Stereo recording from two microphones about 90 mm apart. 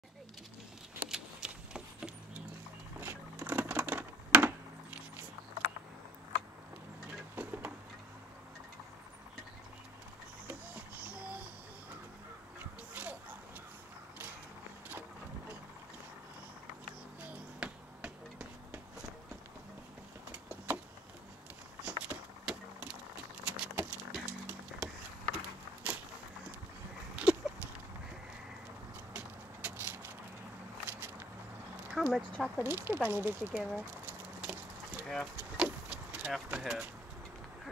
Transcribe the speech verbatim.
How much chocolate Easter bunny did you give her? Half, half the head.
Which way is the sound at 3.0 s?
20° right (ahead or behind).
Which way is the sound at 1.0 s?
5° right (ahead or behind).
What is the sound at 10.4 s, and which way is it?
Child singing, 20° right (ahead or behind).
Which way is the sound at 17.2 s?
15° right (ahead or behind).